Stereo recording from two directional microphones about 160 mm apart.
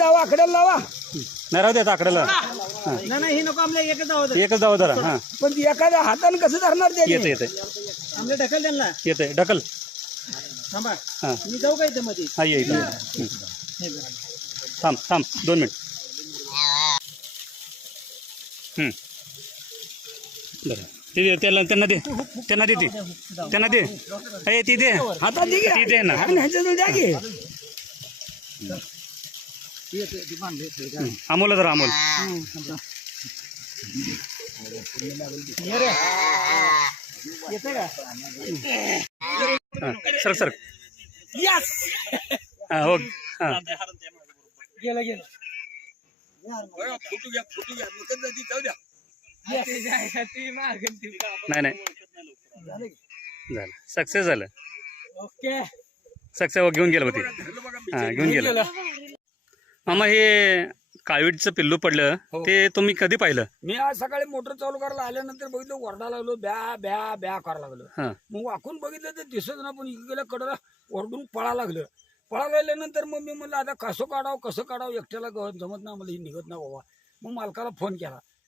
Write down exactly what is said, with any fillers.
लावा आकड्याला लावा नाही राहू द्या आकड्याला नाही नाही हे नको आमल्या एकच जावं एकच जावं जरा हा पण एखाद्या हाताने कसं धरणार ते येते येते आमल्या ढकल त्यांना येते ढकल थांबा हा मी जाऊ का इथे मध्ये हा ये थांब थांब दोन मिनिट हम्म बरं ते त्याला त्यांना दे त्यांना दे त्यांना दे अरे ती दे हातात दे ती दे ना द्या की अमोल जरा अमोल सर सर यस हो गेलं गेलं फोटो घ्या फोटो घ्या मग जाऊ द्या नाही नाही झालं सक्सेस झालं ओके सक्सेस घेऊन गेलं होती हा घेऊन गेलं मामा हे काळवीटचं पिल्लू पडलं ते तुम्ही कधी पाहिलं मी आज सकाळी मोटर चालू करायला आल्यानंतर बघितलं ओरडा लागलो ब्या ब्या ब्या करायला लागलो मग वाकून बघितलं तर दिसत ना पण इकडे कडला ओरडून पळा लागलं पळा लागल्यानंतर मग मी म्हणलं आता कसं काढावं कसं काढावं एकट्याला जमत ना मला निघत ना बाबा मग मालकाला फोन केला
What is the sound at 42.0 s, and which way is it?
Speech, 30° left (ahead or behind).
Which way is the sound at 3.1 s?
30° left (ahead or behind).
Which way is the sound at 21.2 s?
45° right (ahead or behind).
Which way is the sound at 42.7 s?
Centre (ahead or behind).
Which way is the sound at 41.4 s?
15° left (ahead or behind).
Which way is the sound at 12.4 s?
15° right (ahead or behind).